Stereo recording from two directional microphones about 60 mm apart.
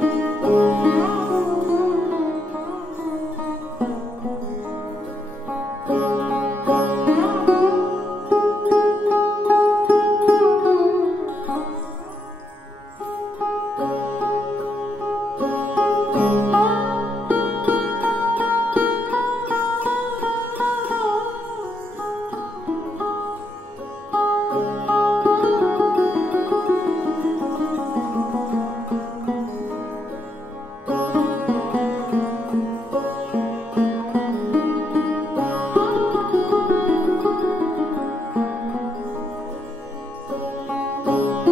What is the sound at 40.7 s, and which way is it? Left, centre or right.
Music, right.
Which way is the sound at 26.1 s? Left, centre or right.
Right.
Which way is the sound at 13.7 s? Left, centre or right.
Right.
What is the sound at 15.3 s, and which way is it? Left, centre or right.
Music, right.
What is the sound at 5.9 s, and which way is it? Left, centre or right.
Music, right.